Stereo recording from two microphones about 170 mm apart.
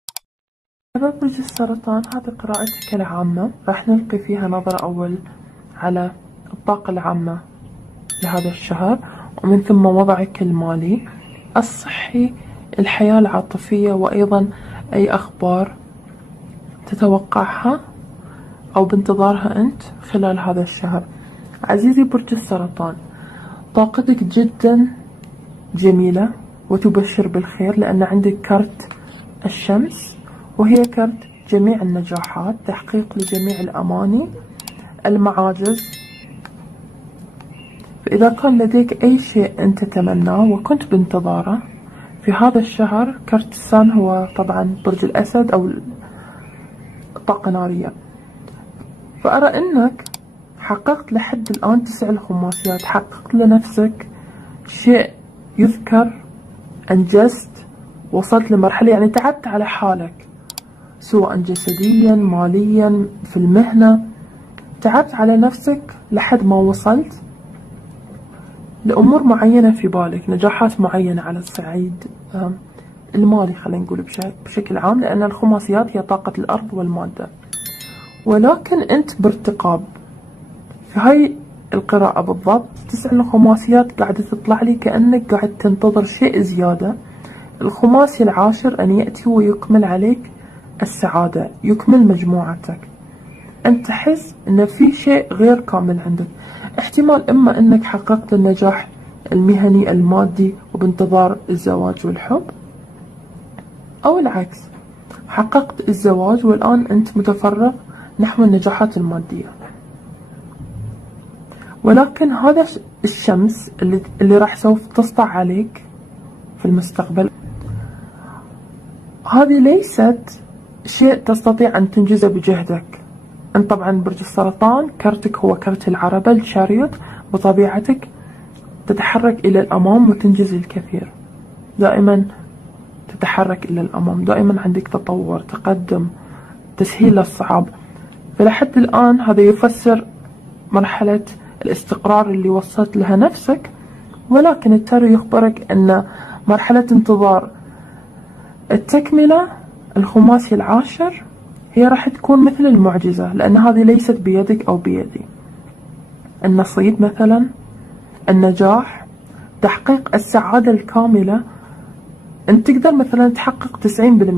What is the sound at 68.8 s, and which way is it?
A woman's voice, 20° right (ahead or behind).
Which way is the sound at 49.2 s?
15° right (ahead or behind).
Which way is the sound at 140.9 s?
5° right (ahead or behind).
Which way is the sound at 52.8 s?
15° right (ahead or behind).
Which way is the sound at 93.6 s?
15° right (ahead or behind).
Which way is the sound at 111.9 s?
15° right (ahead or behind).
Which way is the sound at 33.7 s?
15° right (ahead or behind).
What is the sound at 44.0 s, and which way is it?
A woman's voice, 20° right (ahead or behind).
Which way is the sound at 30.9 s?
15° right (ahead or behind).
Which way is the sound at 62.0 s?
20° right (ahead or behind).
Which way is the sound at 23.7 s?
25° right (ahead or behind).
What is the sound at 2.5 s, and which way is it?
A woman's voice, centre (ahead or behind).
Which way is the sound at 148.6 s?
15° right (ahead or behind).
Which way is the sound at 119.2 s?
20° right (ahead or behind).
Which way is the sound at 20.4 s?
15° right (ahead or behind).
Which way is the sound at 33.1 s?
Centre (ahead or behind).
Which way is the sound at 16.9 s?
Centre (ahead or behind).